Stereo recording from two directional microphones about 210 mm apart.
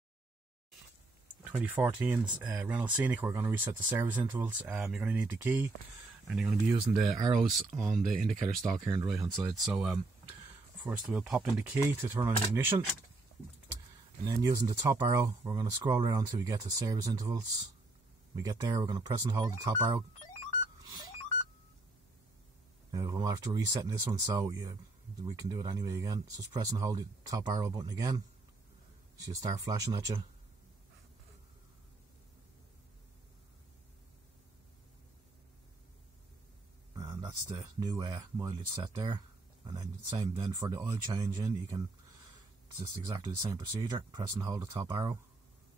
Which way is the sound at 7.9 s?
Centre (ahead or behind).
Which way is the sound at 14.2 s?
20° right (ahead or behind).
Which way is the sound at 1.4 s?
10° right (ahead or behind).